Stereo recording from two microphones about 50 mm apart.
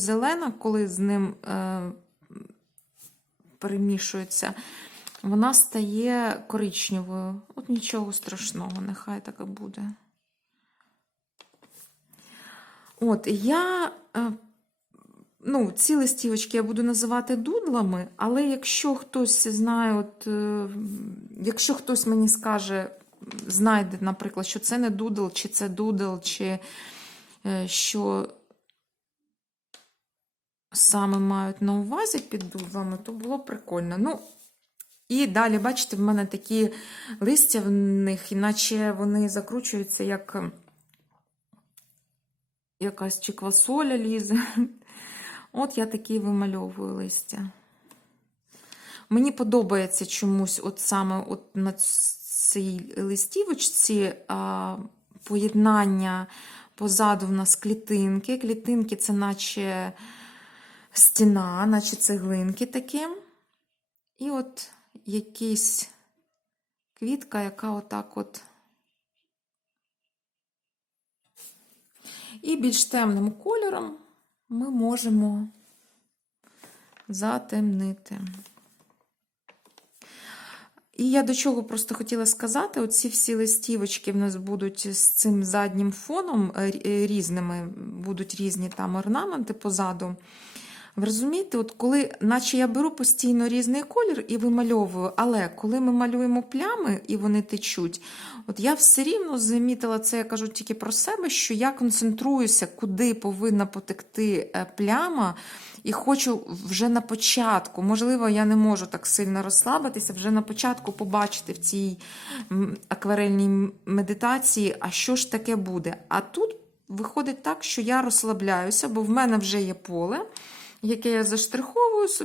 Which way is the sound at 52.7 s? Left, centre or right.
Centre.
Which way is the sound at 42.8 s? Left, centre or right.
Left.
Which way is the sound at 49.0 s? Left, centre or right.
Centre.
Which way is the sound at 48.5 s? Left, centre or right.
Centre.